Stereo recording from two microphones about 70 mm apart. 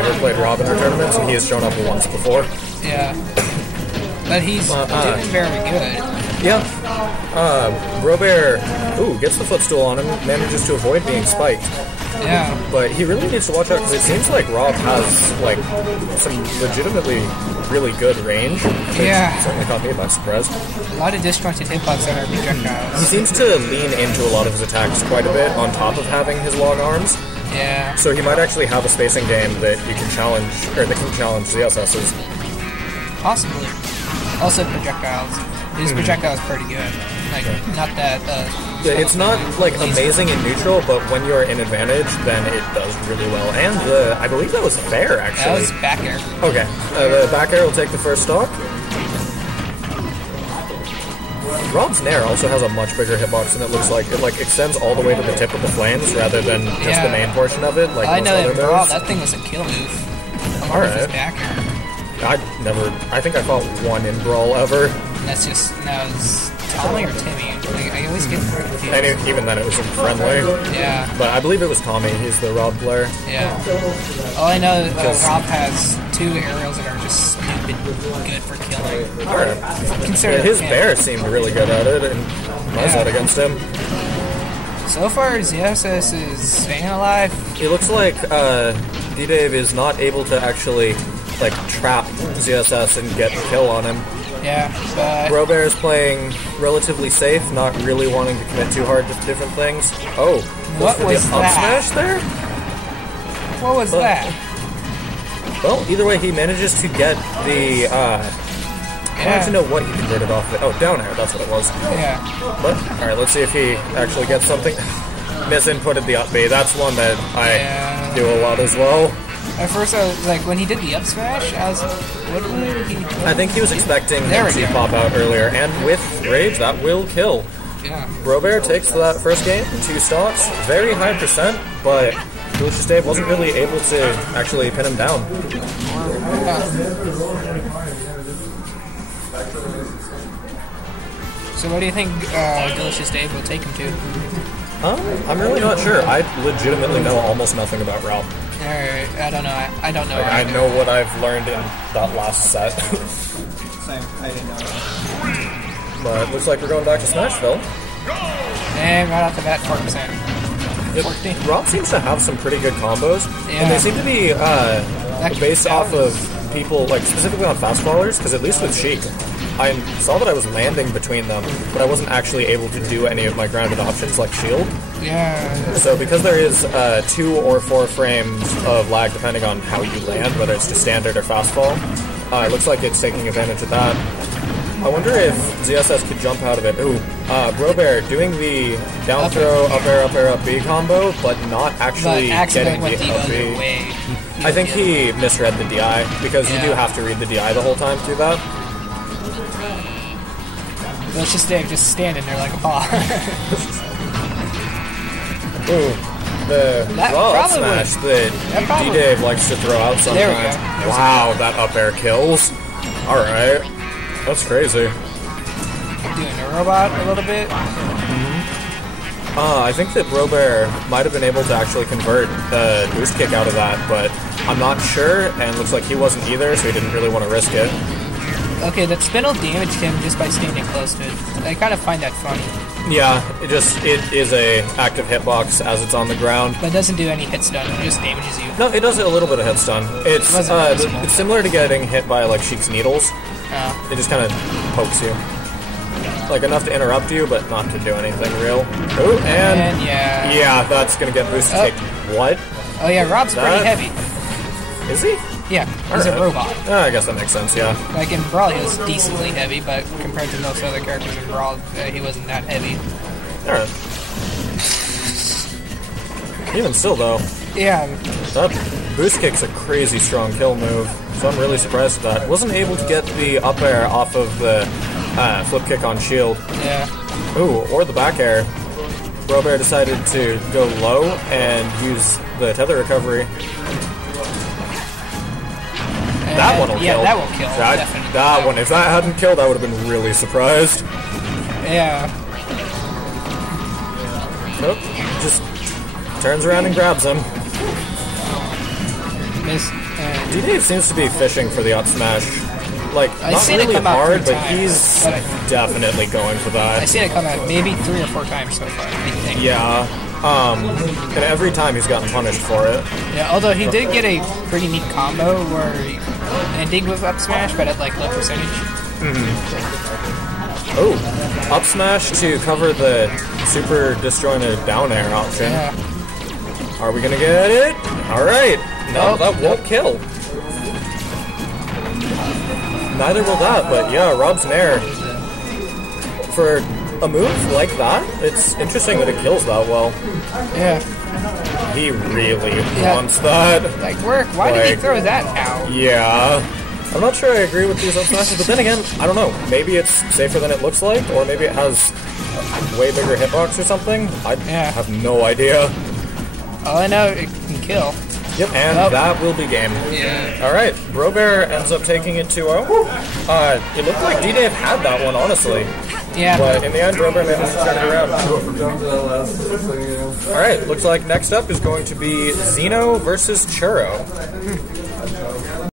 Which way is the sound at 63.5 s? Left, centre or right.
Left.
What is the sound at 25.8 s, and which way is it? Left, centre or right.
Speech, left.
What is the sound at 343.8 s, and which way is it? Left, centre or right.
Speech, centre.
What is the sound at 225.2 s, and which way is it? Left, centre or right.
Speech, left.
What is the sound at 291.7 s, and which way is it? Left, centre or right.
Speech, centre.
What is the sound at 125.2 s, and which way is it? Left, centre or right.
Speech, left.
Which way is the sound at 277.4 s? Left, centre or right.
Left.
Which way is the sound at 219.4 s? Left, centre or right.
Left.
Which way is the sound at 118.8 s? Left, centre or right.
Left.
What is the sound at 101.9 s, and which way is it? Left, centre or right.
Speech, centre.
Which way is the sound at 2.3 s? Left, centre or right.
Centre.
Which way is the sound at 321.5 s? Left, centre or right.
Left.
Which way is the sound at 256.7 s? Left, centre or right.
Left.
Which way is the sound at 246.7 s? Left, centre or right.
Left.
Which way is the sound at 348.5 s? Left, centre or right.
Left.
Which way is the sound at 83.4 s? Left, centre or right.
Left.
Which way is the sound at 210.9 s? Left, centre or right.
Left.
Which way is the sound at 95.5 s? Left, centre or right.
Left.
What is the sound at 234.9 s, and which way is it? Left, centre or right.
Speech, left.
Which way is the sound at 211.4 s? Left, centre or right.
Left.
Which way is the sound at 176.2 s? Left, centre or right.
Left.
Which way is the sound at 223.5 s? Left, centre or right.
Left.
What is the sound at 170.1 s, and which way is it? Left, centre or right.
Speech, left.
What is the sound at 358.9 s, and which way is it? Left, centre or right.
Speech, left.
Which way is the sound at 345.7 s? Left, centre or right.
Left.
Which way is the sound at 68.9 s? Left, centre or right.
Left.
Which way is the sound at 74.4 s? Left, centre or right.
Centre.